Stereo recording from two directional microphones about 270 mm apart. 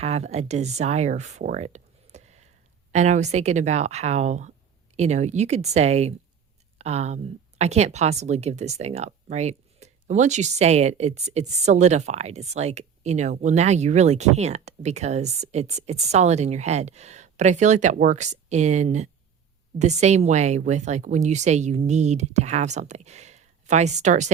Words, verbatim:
have a desire for it. And I was thinking about how, you know, you could say, um, I can't possibly give this thing up, right? And once you say it, it's it's solidified. It's like, you know, well, now you really can't because it's it's solid in your head. But I feel like that works in the same way with like when you say you need to have something. If I start saying,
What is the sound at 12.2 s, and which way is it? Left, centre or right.
Speech, right.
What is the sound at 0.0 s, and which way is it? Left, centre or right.
Speech, right.